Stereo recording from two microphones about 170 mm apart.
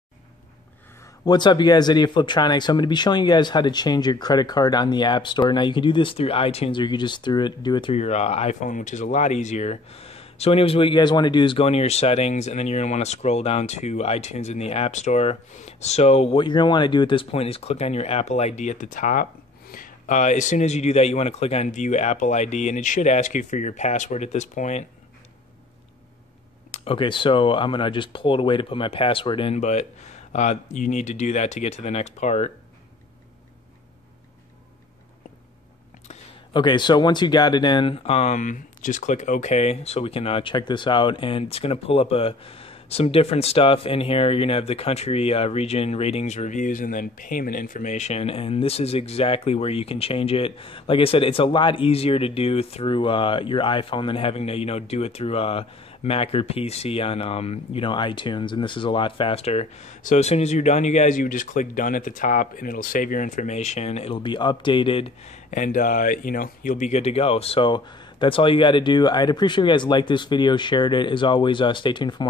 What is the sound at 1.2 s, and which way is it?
Speech, 25° left (ahead or behind).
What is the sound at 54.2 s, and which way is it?
Speech, 35° left (ahead or behind).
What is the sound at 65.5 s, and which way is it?
Speech, 50° left (ahead or behind).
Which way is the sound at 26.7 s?
35° left (ahead or behind).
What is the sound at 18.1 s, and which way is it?
Speech, 40° left (ahead or behind).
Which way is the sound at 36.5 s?
25° left (ahead or behind).